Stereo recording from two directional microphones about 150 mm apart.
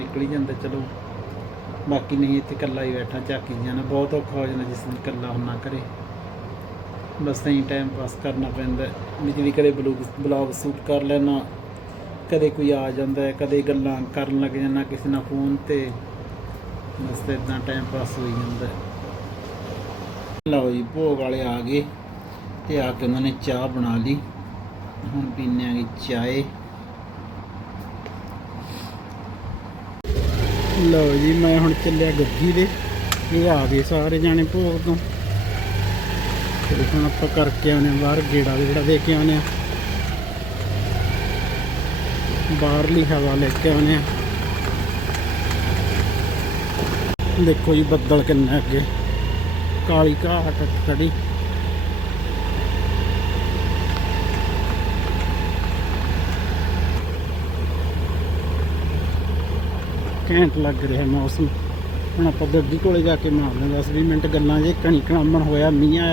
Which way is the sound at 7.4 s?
15° right (ahead or behind).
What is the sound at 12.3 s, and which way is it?
Speech, 10° right (ahead or behind).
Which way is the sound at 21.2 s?
Centre (ahead or behind).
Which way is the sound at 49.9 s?
30° left (ahead or behind).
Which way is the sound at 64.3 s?
25° left (ahead or behind).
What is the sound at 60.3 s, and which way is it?
Speech, 25° left (ahead or behind).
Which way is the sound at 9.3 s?
10° right (ahead or behind).